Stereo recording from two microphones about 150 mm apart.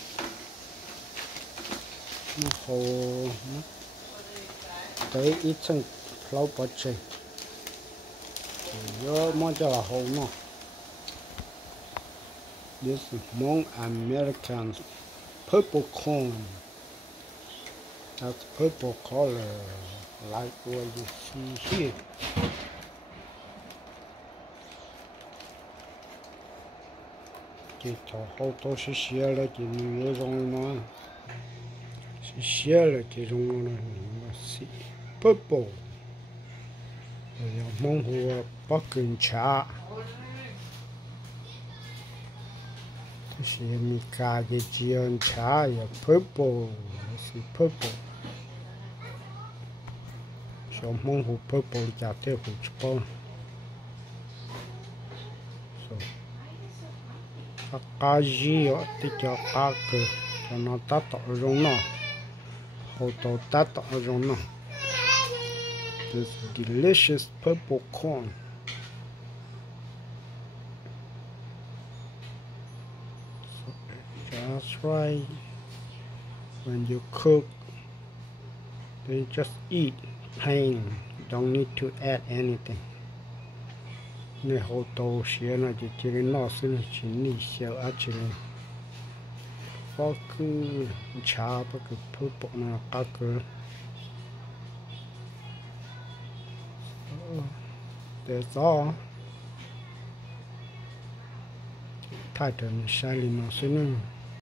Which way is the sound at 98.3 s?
20° left (ahead or behind).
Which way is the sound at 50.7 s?
20° left (ahead or behind).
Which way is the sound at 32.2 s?
10° right (ahead or behind).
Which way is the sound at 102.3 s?
20° left (ahead or behind).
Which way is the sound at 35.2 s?
10° right (ahead or behind).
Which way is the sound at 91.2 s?
15° left (ahead or behind).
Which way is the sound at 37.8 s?
10° left (ahead or behind).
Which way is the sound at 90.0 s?
20° left (ahead or behind).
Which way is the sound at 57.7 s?
20° left (ahead or behind).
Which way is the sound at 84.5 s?
15° left (ahead or behind).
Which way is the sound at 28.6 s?
Centre (ahead or behind).